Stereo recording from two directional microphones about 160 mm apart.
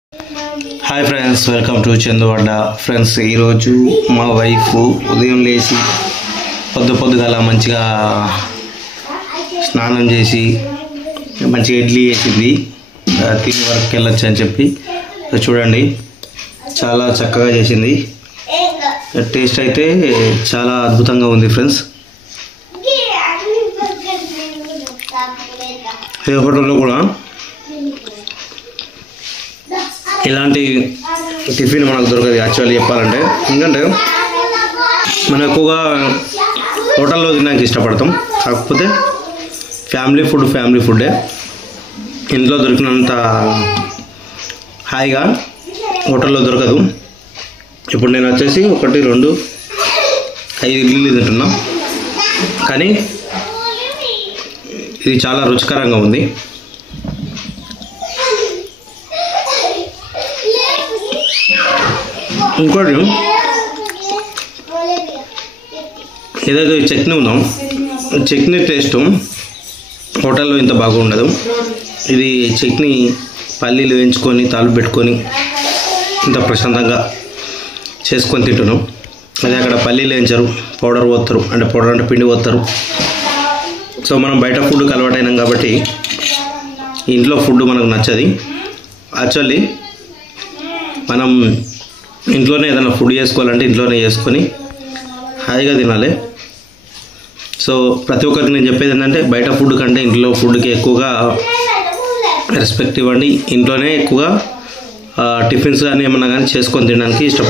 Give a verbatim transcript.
Hi friends, welcome to చందువడ్డ. Friends, ఈరోజు మా wife ఉదయం లేచి పొద్దు పొద్దుగాల మంచిగా స్నానం చేసి మంచిగా ఇడ్లీ వేసింది. తిని వరకు వెళ్ళొచ్చు అని చెప్పి చూడండి, చాలా చక్కగా చేసింది. టేస్ట్ అయితే చాలా అద్భుతంగా ఉంది ఫ్రెండ్స్. ఏ హోటల్లో కూడా ఇలాంటి టిఫిన్ మనకు దొరకదు యాక్చువల్లీ చెప్పాలంటే. ఎందుకంటే మనం ఎక్కువగా హోటల్లో తినడానికి ఇష్టపడతాం, కాకపోతే ఫ్యామిలీ ఫుడ్ ఫ్యామిలీ ఫుడ్డే. ఇంట్లో దొరికినంత హాయిగా హోటల్లో దొరకదు. ఇప్పుడు నేను వచ్చేసి ఒకటి రెండు ఐదు ఇడ్లీలు తింటున్నా, కానీ ఇది చాలా రుచికరంగా ఉంది. ఇంకోటి, ఏదైతే చట్నీ ఉందో చట్నీ టేస్ట్ హోటల్లో ఇంత బాగుండదు. ఇది చట్నీ పల్లీలు వేయించుకొని తాలు పెట్టుకొని ఇంత ప్రశాంతంగా చేసుకొని తింటున్నాం. అదే అక్కడ పల్లీలు వేయించరు, పౌడర్ పోతారు, అంటే పౌడర్ అంటే పిండి పోతారు. సో మనం బయట ఫుడ్కి అలవాటైనాం కాబట్టి ఇంట్లో ఫుడ్ మనకు నచ్చది. యాక్చువల్లీ మనం ఇంట్లోనే ఏదైనా ఫుడ్ చేసుకోవాలంటే ఇంట్లోనే చేసుకొని హాయిగా తినాలి. సో ప్రతి ఒక్కరికి నేను చెప్పేది ఏంటంటే, బయట ఫుడ్ కంటే ఇంట్లో ఫుడ్కి ఎక్కువగా రెస్పెక్ట్ ఇవ్వండి. ఇంట్లోనే ఎక్కువగా టిఫిన్స్ కానీ ఏమన్నా కానీ చేసుకొని తినడానికి ఇష్టపడండి.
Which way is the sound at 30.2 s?
5° right (ahead or behind).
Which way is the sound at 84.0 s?
5° right (ahead or behind).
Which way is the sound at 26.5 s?
Centre (ahead or behind).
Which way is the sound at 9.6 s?
5° right (ahead or behind).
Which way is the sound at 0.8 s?
Centre (ahead or behind).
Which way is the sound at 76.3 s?
5° right (ahead or behind).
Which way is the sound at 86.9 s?
5° right (ahead or behind).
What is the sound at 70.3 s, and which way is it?
A man's voice, centre (ahead or behind).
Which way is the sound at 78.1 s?
5° right (ahead or behind).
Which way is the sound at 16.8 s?
15° left (ahead or behind).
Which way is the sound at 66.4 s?
10° right (ahead or behind).